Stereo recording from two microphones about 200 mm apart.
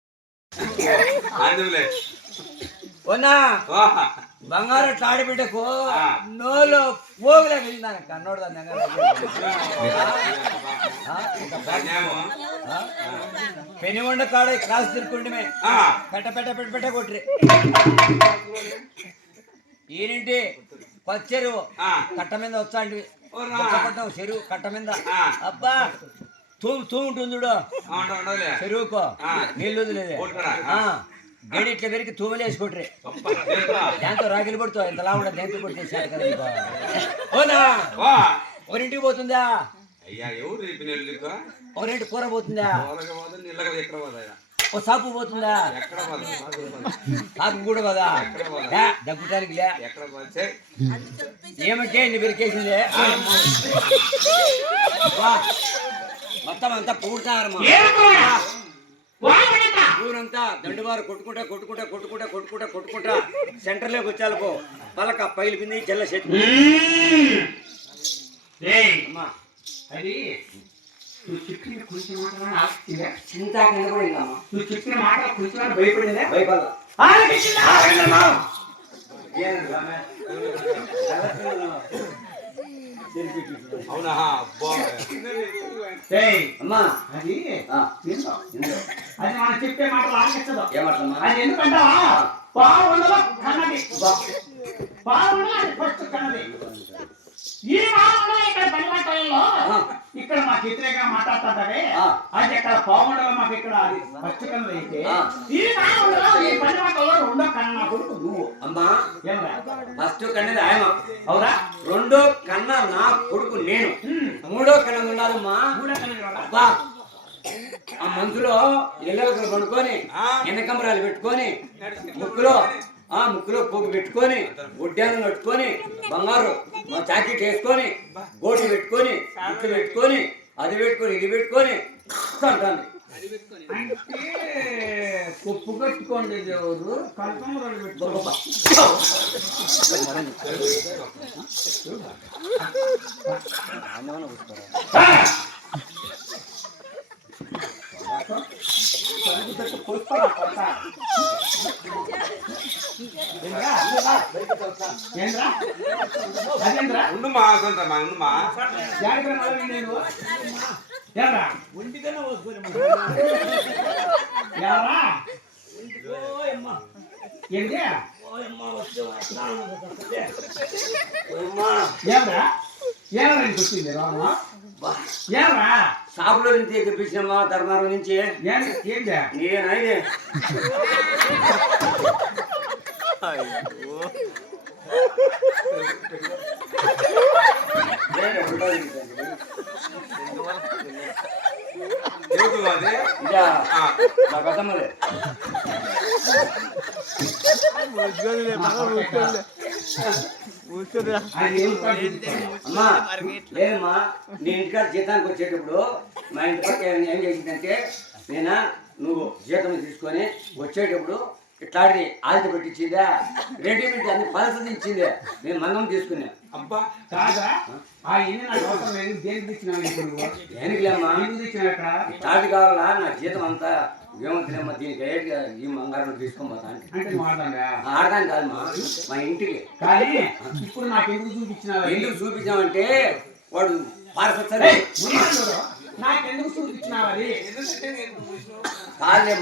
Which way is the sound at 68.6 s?
60° left (ahead or behind).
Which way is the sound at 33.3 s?
40° left (ahead or behind).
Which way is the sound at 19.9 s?
20° left (ahead or behind).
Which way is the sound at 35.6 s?
65° left (ahead or behind).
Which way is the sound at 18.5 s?
60° left (ahead or behind).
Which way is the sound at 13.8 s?
20° left (ahead or behind).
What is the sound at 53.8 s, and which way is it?
Speech, 30° left (ahead or behind).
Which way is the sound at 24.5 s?
20° left (ahead or behind).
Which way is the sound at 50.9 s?
55° left (ahead or behind).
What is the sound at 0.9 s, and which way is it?
Speech, 60° left (ahead or behind).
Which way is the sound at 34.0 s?
25° left (ahead or behind).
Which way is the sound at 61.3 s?
20° left (ahead or behind).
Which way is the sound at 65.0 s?
55° left (ahead or behind).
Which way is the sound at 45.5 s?
55° left (ahead or behind).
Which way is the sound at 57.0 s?
40° left (ahead or behind).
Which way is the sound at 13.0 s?
55° left (ahead or behind).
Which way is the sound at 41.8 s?
20° left (ahead or behind).